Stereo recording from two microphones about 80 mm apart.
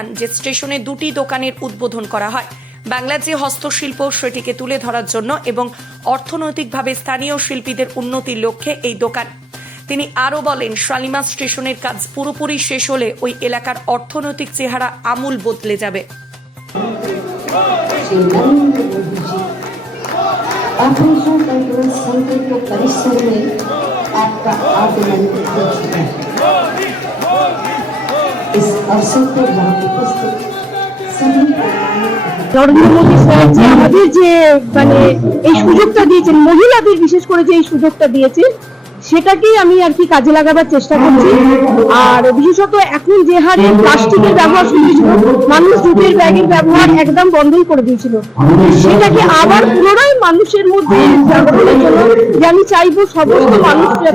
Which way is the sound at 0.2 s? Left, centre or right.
Centre.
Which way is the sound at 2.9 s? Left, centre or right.
Centre.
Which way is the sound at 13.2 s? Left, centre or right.
Right.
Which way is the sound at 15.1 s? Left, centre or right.
Centre.